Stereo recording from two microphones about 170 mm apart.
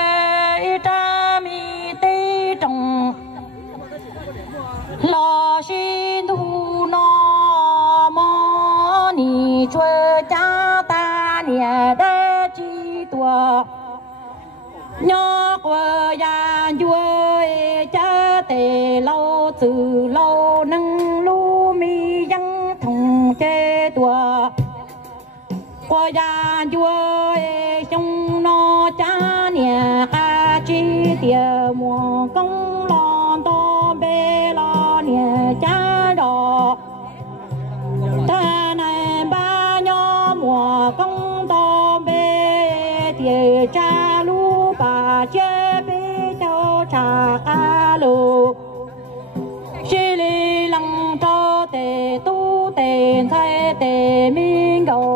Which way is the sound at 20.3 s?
55° right (ahead or behind).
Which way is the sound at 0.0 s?
35° left (ahead or behind).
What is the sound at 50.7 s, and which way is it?
Music, 35° right (ahead or behind).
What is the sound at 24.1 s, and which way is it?
Music, 40° right (ahead or behind).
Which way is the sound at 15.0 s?
35° right (ahead or behind).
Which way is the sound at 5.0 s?
30° left (ahead or behind).